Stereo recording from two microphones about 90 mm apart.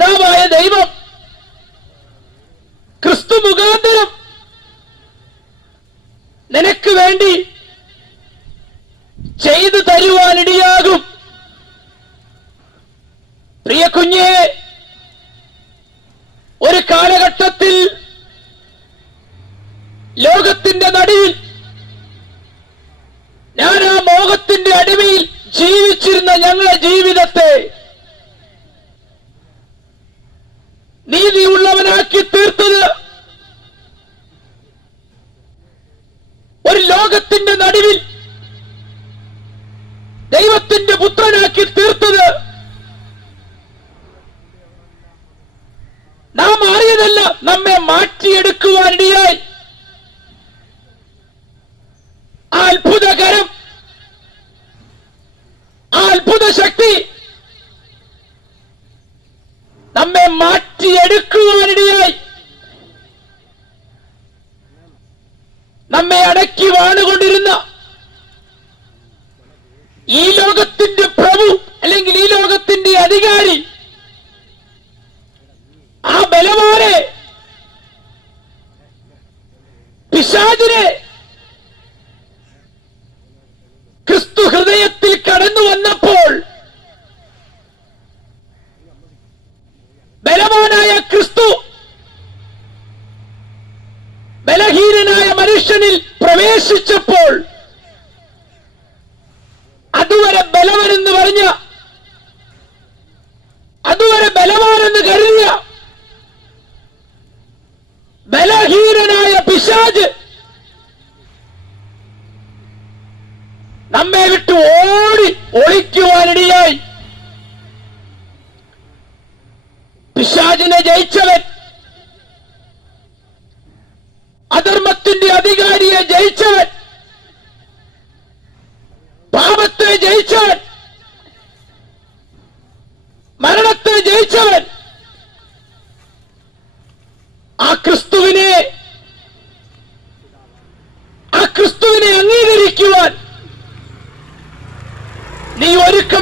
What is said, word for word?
കർത്താവായ ദൈവം ക്രിസ്തു മുഖാന്തരം നിനക്ക് വേണ്ടി ചെയ്തു തരുവാനിടയാകും. പ്രിയ കുഞ്ഞെ, ഒരു കാലഘട്ടത്തിൽ ലോകത്തിന്റെ നടുവിൽ ഞാൻ ആ മോഹത്തിന്റെ അടിമയിൽ ജീവിച്ചിരുന്ന ഞങ്ങളുടെ ജീവിതത്തെ നീതിയുള്ളവനാക്കി തീർത്തത് ഒരു ലോകത്തിന്റെ നടുവിൽ ദൈവത്തിന്റെ പുത്രനാക്കി തീർത്തത് നാം അറിയതല്ല, നമ്മെ മാറ്റിയെടുക്കുവാനിടയായി ആ അത്ഭുതകരം, ആ അത്ഭുത ശക്തി നമ്മെ മാറ്റിയെടുക്കുവാനിടയായി നമ്മെ അടക്കി വാണുകൊണ്ടിരുന്ന ഈ ലോകത്തിന്റെ പ്രഭു അല്ലെങ്കിൽ ഈ ലോകത്തിന്റെ അധികാരി, ആ ബലവാനെ, പിശാചിനെ ക്രിസ്തു ഹൃദയത്തിൽ കടന്നു വന്നപ്പോൾ ബലവാനായ ക്രിസ്തു ബലഹീനനായ മനുഷ്യനിൽ പ്രവേശിച്ചപ്പോൾ അതുവരെ ബലവനെന്ന് പറഞ്ഞ, അതുവരെ ബലവാനെന്ന് കരുതിയ ബലഹീനനായ പിശാച് നമ്മെ വിട്ട് ഓടി ഒളിക്കുവാനിടയായി. പിശാചിനെ ജയിച്ചവൻ, അധർമ്മത്തിന്റെ അധികാരിയെ ജയിച്ചവൻ, പാപത്തെ ജയിച്ചവൻ, മരണത്തെ ജയിച്ചവൻ, ആ ക്രിസ്തുവിനെ ആ ക്രിസ്തുവിനെ അംഗീകരിക്കുവാൻ നീ ഒരുക്കം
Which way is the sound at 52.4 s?
45° right (ahead or behind).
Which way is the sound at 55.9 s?
45° right (ahead or behind).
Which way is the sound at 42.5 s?
45° right (ahead or behind).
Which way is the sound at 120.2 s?
45° right (ahead or behind).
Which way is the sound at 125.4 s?
40° right (ahead or behind).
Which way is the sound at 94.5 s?
40° right (ahead or behind).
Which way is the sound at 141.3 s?
45° right (ahead or behind).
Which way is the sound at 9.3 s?
45° right (ahead or behind).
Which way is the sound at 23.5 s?
45° right (ahead or behind).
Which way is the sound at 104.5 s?
40° right (ahead or behind).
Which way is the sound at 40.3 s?
40° right (ahead or behind).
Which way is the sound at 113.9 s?
45° right (ahead or behind).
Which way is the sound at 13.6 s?
40° right (ahead or behind).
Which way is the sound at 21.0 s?
40° right (ahead or behind).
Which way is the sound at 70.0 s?
50° right (ahead or behind).